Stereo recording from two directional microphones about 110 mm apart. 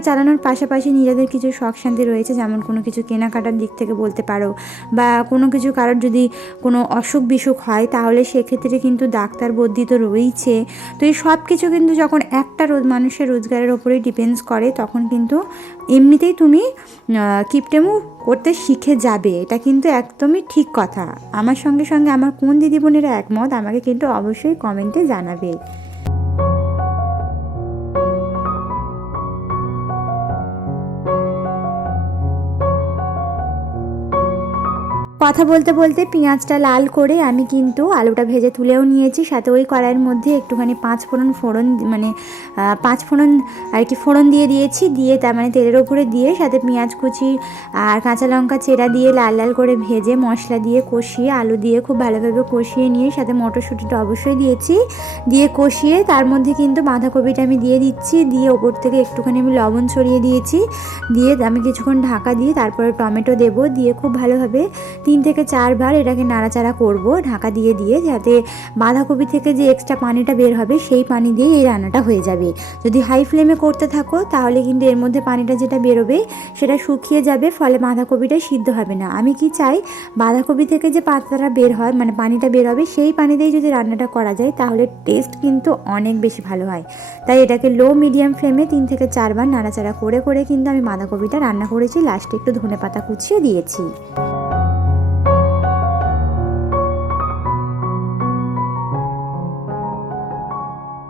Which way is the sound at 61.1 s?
30° right (ahead or behind).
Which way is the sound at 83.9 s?
40° right (ahead or behind).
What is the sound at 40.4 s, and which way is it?
Speech, 20° right (ahead or behind).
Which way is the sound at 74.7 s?
20° right (ahead or behind).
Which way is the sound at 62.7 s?
20° right (ahead or behind).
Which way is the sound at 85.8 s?
20° right (ahead or behind).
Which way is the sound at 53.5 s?
30° right (ahead or behind).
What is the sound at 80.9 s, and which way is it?
Speech, 35° right (ahead or behind).